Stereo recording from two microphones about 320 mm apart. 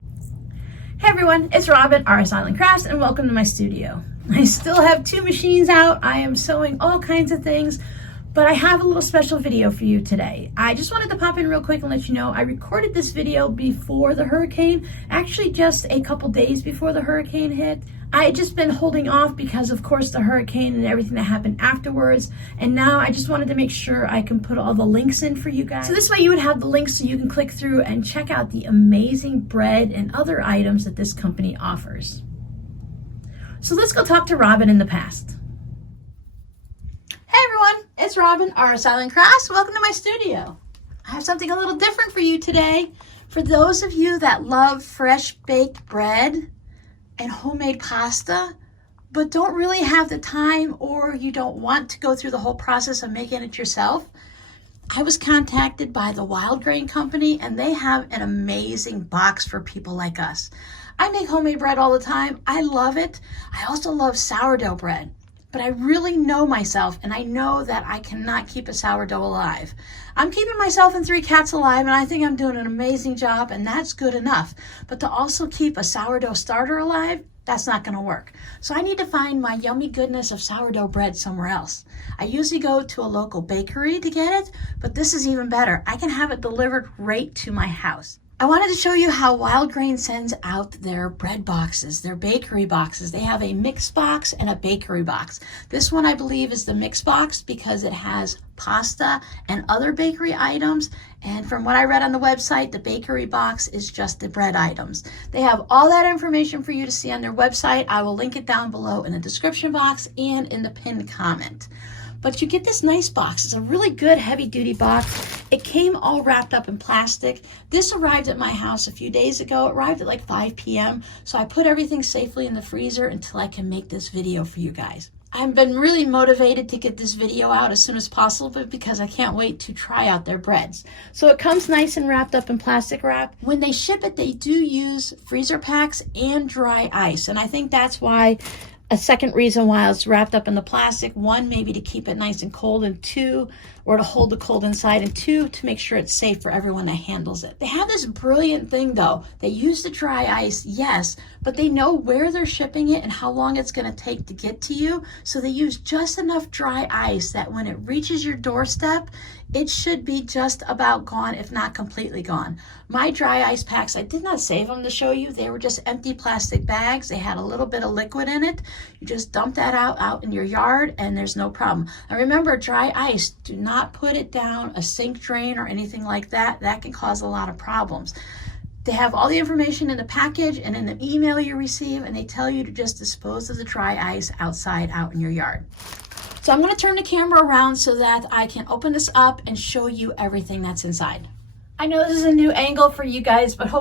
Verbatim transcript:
Hey everyone, it's Rob at R S Island Crafts and welcome to my studio. I still have two machines out. I am sewing all kinds of things, but I have a little special video for you today. I just wanted to pop in real quick and let you know I recorded this video before the hurricane, actually just a couple days before the hurricane hit. I had just been holding off because of course the hurricane and everything that happened afterwards, and now I just wanted to make sure I can put all the links in for you guys. So this way you would have the links so you can click through and check out the amazing bread and other items that this company offers. So let's go talk to Robin in the past. Hey everyone, it's Robin, R S Island Crafts. Welcome to my studio. I have something a little different for you today. For those of you that love fresh baked bread and homemade pasta, but don't really have the time or you don't want to go through the whole process of making it yourself, I was contacted by the Wild Grain Company and they have an amazing box for people like us. I make homemade bread all the time. I love it. I also love sourdough bread, but I really know myself and I know that I cannot keep a sourdough alive. I'm keeping myself and three cats alive and I think I'm doing an amazing job and that's good enough. But to also keep a sourdough starter alive, that's not gonna work. So I need to find my yummy goodness of sourdough bread somewhere else. I usually go to a local bakery to get it, but this is even better. I can have it delivered right to my house. I wanted to show you how Wild Grain sends out their bread boxes, their bakery boxes. They have a mixed box and a bakery box. This one I believe is the mixed box because it has pasta and other bakery items. And from what I read on the website, the bakery box is just the bread items. They have all that information for you to see on their website. I will link it down below in the description box and in the pinned comment. But you get this nice box. It's a really good heavy duty box. It came all wrapped up in plastic. This arrived at my house a few days ago. It arrived at like five p m So I put everything safely in the freezer until I can make this video for you guys. I've been really motivated to get this video out as soon as possible because I can't wait to try out their breads. So it comes nice and wrapped up in plastic wrap. When they ship it, they do use freezer packs and dry ice. And I think that's why a second reason why it's wrapped up in the plastic, one, maybe to keep it nice and cold, and two, or to hold the cold inside, and two, to make sure it's safe for everyone that handles it. They have this brilliant thing though. They use the dry ice, yes, but they know where they're shipping it and how long it's gonna take to get to you. So they use just enough dry ice that when it reaches your doorstep, it should be just about gone, if not completely gone. My dry ice packs, I did not save them to show you. They were just empty plastic bags. They had a little bit of liquid in it. You just dump that out, out in your yard and there's no problem. And remember, dry ice, do not put it down a sink drain or anything like that. That can cause a lot of problems. They have all the information in the package and in the email you receive, and they tell you to just dispose of the dry ice outside, out in your yard. So I'm going to turn the camera around so that I can open this up and show you everything that's inside. I know this is a new angle for you guys, but hopefully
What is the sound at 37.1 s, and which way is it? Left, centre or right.
A child's voice, centre.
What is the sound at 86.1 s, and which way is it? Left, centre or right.
A woman's voice, centre.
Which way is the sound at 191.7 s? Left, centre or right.
Centre.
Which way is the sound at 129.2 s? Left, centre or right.
Centre.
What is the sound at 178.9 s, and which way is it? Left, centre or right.
A woman's voice, centre.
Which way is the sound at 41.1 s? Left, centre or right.
Centre.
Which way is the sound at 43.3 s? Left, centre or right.
Centre.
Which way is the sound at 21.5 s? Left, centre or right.
Centre.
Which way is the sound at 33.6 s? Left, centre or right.
Centre.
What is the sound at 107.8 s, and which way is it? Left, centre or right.
A woman's voice, centre.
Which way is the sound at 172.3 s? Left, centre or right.
Centre.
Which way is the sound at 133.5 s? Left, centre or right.
Centre.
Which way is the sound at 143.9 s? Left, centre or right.
Left.